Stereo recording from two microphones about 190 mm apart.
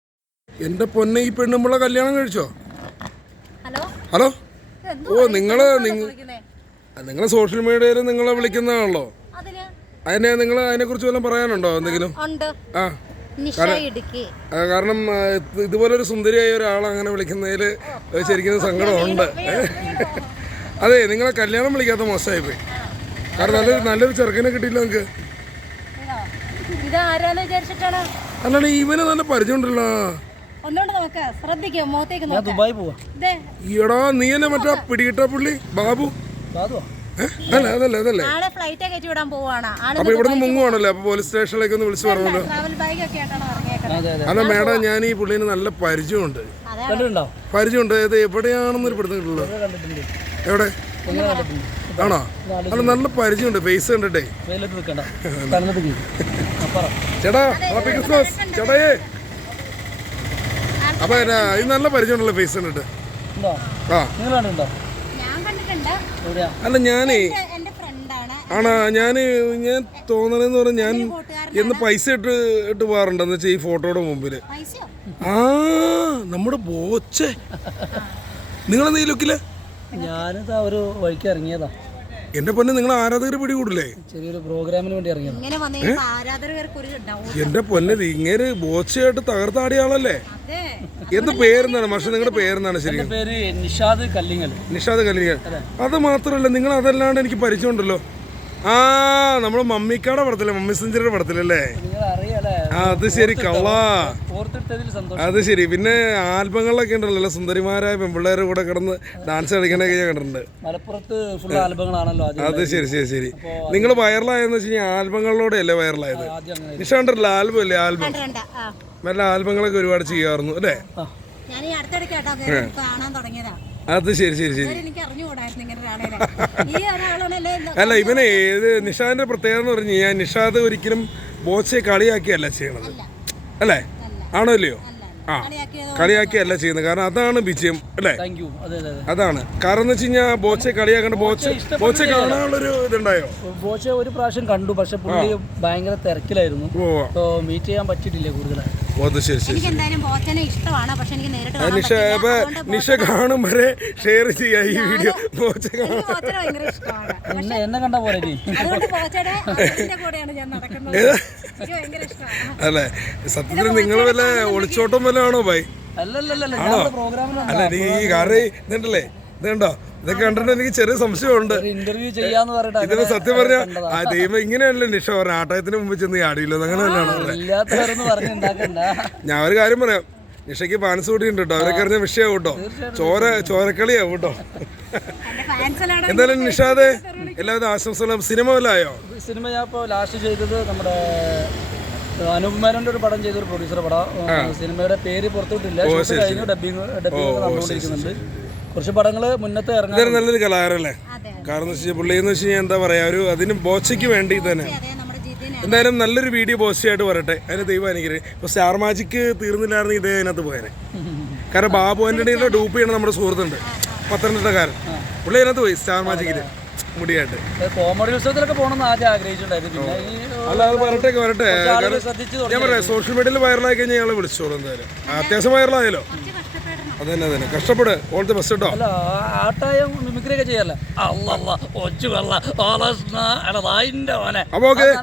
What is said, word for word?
എൻ്റെ പൊന്നെ, ഈ പെണ്ണുമ്പളെ കല്യാണം കഴിച്ചോ? ഹലോ. ഓ, നിങ്ങള് നിങ്ങൾ സോഷ്യൽ മീഡിയയിൽ നിങ്ങളെ വിളിക്കുന്നതാണല്ലോ. അതിനെ നിങ്ങൾ അതിനെ കുറിച്ച് വല്ലതും പറയാനുണ്ടോ എന്തെങ്കിലും? ആ, കാരണം ഇതുപോലൊരു സുന്ദരിയായ ഒരാൾ അങ്ങനെ വിളിക്കുന്നതിൽ ശരിക്കും സങ്കടമുണ്ട്. അതെ, നിങ്ങളെ കല്യാണം വിളിക്കാത്ത മോശമായി പോയി. കാരണം നല്ലൊരു നല്ലൊരു ചെറുക്കനെ കിട്ടിയില്ല നിങ്ങൾക്ക്. അല്ലാണ്ട് ഇവന് നല്ല പരിചയമുണ്ടല്ലോ. ഈടാ, നീ അല്ലേ മറ്റാ പിടികിട്ട പുള്ളി ബാബു? അല്ല, അതല്ലേ അതല്ലേ അപ്പൊ ഇവിടുന്ന് മുങ്ങുവാണല്ലോ. അപ്പൊ പോലീസ് സ്റ്റേഷനിലേക്ക് ഒന്ന് വിളിച്ചു പറഞ്ഞല്ലോ. അല്ല മേഡം, ഞാൻ ഈ പുള്ളിന് നല്ല പരിചയമുണ്ട്. പരിചയമുണ്ട് ഇത് എവിടെയാണെന്നൊരു പെടുത്തിട്ടുള്ളൂ. എവിടെ ആണോ? അല്ല, നല്ല പരിചയമുണ്ട്. ഫേസ് കണ്ടിട്ടേ. ചേട്ടാ, ഹാപ്പി ക്രിസ്മസ് ചേട്ടായേ. അപ്പൊ ഇത് നല്ല പരിചയമുണ്ടല്ലോ ഫേസ് കണ്ടിട്ട്. ആ, അല്ല ഞാനേ ആണോ, ഞാൻ ഞാൻ തോന്നണെന്ന് പറഞ്ഞാൽ ഞാൻ എന്ന് പൈസ ഇട്ട് ഇട്ട് പോകാറുണ്ടെന്ന് വെച്ചാൽ ഈ ഫോട്ടോയുടെ മുമ്പിൽ. ആ, നമ്മുടെ ബോച്ചെ. നിങ്ങളെന്താ ഈ ലുക്കില്? ഞാനിതാ ഒരു വഴിക്ക് ഇറങ്ങിയതാ. എന്റെ പൊന്നെ, നിങ്ങൾ ആരാധകർ പിടികൂടില്ലേ? ചെറിയൊരു പ്രോഗ്രാമിന് വേണ്ടി ഇറങ്ങിയതാ. എന്റെ പൊന്നെ, ഇങ്ങനെ ബോച്ചയായിട്ട് തകർത്താടിയ ആളല്ലേ? എന്ത് പേരെന്താണ് പക്ഷെ നിങ്ങളുടെ പേരെന്താണ്? ശരിക്കും പേര് നിഷാദ് കല്ലിങ്ങൽ. നിഷാദ് കല്ലിങ്ങൽ. അത് മാത്രമല്ല, നിങ്ങൾ അതല്ലാണ്ട് എനിക്ക് പരിചയമുണ്ടല്ലോ. ആ, നമ്മുടെ മമ്മിക്കാടെ പടത്തില്ലേ, മമ്മി സെഞ്ചുറിയുടെ പടത്തിലല്ലേ? അത് ശരി, കള്ളാ. അത് ശരി. പിന്നെ ആൽബങ്ങളിലൊക്കെ ഉണ്ടല്ലോ സുന്ദരിമാരായ പെൺപിള്ളേരുടെ കൂടെ കിടന്ന് ഡാൻസ് കളിക്കണൊക്കെ ഞാൻ കണ്ടിട്ടുണ്ട്. മലപ്പുറത്ത് ഫുൾ ആൽബങ്ങളാണല്ലോ. അത് ശരി ശരി ശരി. നിങ്ങൾ വൈറലായെന്ന് വെച്ച് കഴിഞ്ഞാൽ ആൽബങ്ങളിലൂടെ അല്ലേ വൈറലായത്? നിഷാണ്ടല്ല ആൽബം അല്ലേ? ആൽബം നല്ല ആൽബങ്ങളൊക്കെ ഒരുപാട് ചെയ്യാറുന്നു അല്ലേ? അത് ശരി ശരി ശരി. അല്ല, ഇവനെ ഇത് നിഷാദിന്റെ പ്രത്യേകത എന്ന് പറഞ്ഞു കഴിഞ്ഞാൽ നിഷാദ് ഒരിക്കലും ബോച്ചയെ കളിയാക്കിയല്ല ചെയ്യണത് അല്ലേ? ആണോ ഇല്ലയോ? ആ, കളിയാക്കിയല്ല ചെയ്യുന്നത്. കാരണം അതാണ് വിജയം അല്ലേ? അതാണ് കാരണം എന്ന് വെച്ച് കഴിഞ്ഞാൽ ബോച്ചയെ കളിയാക്കേണ്ട. ബോച്ച ബോച്ചയെ കാണാനുള്ളൊരു ഇതുണ്ടായോ? ബോച്ച ഒരു പ്രാവശ്യം കണ്ടു, പക്ഷെ പുള്ളി ഭയങ്കര തിരക്കിലായിരുന്നു. മീറ്റ് ചെയ്യാൻ പറ്റിയിട്ടില്ല കൂടുതലായി. നിഷ കാണും വരെ ഷെയർ ചെയ്യാ ഈ വീഡിയോ. എന്നെ കണ്ട പോലെ അല്ലേ? സത്യത്തിൽ നിങ്ങൾ വല്ല ഒളിച്ചോട്ടം വല്ല ആണോ ഭായി? ആണോ? അല്ല, നീ കാരണം ഇതുണ്ടല്ലേ, ഇതുണ്ടോ? ഇതൊക്കെ കണ്ടിട്ട് എനിക്ക് ചെറിയ സംശയമുണ്ട്. ഇതിന് സത്യം പറഞ്ഞാൽ ദൈവം ഇങ്ങനെയല്ലേ നിഷ പറഞ്ഞ ആട്ടയത്തിന് മുമ്പ് ചെന്ന് ആടിയില്ലോ, അങ്ങനെ തന്നെയാണോ? ഞാൻ ഒരു കാര്യം പറയാം, നിഷയ്ക്ക് ഫാൻസ് കൂടിയുണ്ട് കേട്ടോ. അവരൊക്കെ അറിഞ്ഞ വിഷയമാവും കേട്ടോ. ചോര ചോരക്കളിയാവും കേട്ടോ. എന്തായാലും നിഷാദെ, എല്ലാവരും ആശംസകളും. സിനിമ വല്ലതായോ? സിനിമ ഞാൻ ഇപ്പോൾ ലാസ്റ്റ് ചെയ്തത് നമ്മുടെ അനൂപ് മേനോന്റെ ഒരു പടം ചെയ്തൊരു പ്രൊഡ്യൂസർ പടം. സിനിമയുടെ പേര് പുറത്തുവിട്ടില്ല, കഴിഞ്ഞു. ഡബിങ് ഡബിങ് നടന്നുകൊണ്ടിരിക്കുന്നുണ്ട്. കുറച്ച് പടങ്ങള് മുന്നത്തെ ഇറങ്ങാൻ. നല്ലൊരു കലാകാരല്ലേ? കാരണം പുള്ളി എന്ന് വെച്ച് കഴിഞ്ഞാൽ എന്താ പറയാ, ഒരു അതിന് ബോച്ചയ്ക്ക് വേണ്ടി തന്നെ. എന്തായാലും നല്ലൊരു വീഡിയോ ബോച്ചയായിട്ട് വരട്ടെ. അതിന് ദൈവം അനുഗ്രഹിക്കും. ഇപ്പൊ സ്റ്റാർ മാജിക്ക് തീർന്നില്ലായിരുന്നു ഇതേ അതിനകത്ത് പോയേനെ. കാരണം ബാബു ആന്റണിയുടെ ഡൂപ്പ് ചെയ്യണ നമ്മുടെ സുഹൃത്തുണ്ട്, പത്തനംതിട്ടക്കാരൻ. പുള്ളി അതിനകത്ത് പോയി സ്റ്റാർ മാജിക്കില് മുടിയായിട്ട്. കോമഡി ഉത്സവത്തിലൊക്കെ പോകണമെന്ന് ആദ്യം ആഗ്രഹിച്ചിട്ടുണ്ടായിരുന്നു. അല്ല, അത് വരട്ടെ വരട്ടെ. ഞാൻ പറയാം, സോഷ്യൽ മീഡിയയിൽ വൈറലായി കഴിഞ്ഞാൽ ഞങ്ങളെ വിളിച്ചോളൂ. എന്തായാലും അത്യാവശ്യം വൈറലായല്ലോ. അതന്നെ അതന്നെ കഷ്ടപ്പെട്. ഓൾ ദി ബെസ്റ്റ് കേട്ടോ. അല്ല, ആട്ടായം മിമിക്രി ഒക്കെ ചെയ്യാല്ലേ? അപ്പൊ ഓക്കെ.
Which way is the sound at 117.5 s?
Centre (ahead or behind).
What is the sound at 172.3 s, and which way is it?
A man's voice, 25° right (ahead or behind).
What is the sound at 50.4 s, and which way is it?
Speech, centre (ahead or behind).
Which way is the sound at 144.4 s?
5° left (ahead or behind).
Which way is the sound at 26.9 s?
5° right (ahead or behind).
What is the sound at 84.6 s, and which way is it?
Speech, 30° right (ahead or behind).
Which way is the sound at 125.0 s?
25° left (ahead or behind).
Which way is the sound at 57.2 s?
5° left (ahead or behind).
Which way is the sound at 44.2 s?
Centre (ahead or behind).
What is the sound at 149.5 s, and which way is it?
Speech, 60° left (ahead or behind).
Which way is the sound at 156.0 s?
5° left (ahead or behind).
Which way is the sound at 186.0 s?
Centre (ahead or behind).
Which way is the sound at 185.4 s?
60° left (ahead or behind).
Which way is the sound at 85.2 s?
5° left (ahead or behind).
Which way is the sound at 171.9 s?
40° right (ahead or behind).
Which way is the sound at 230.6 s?
Centre (ahead or behind).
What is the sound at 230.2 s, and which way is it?
Speech, 30° left (ahead or behind).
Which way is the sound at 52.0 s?
Centre (ahead or behind).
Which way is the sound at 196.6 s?
15° left (ahead or behind).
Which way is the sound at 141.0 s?
5° right (ahead or behind).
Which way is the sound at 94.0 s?
5° right (ahead or behind).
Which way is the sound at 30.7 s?
35° right (ahead or behind).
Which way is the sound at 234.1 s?
Centre (ahead or behind).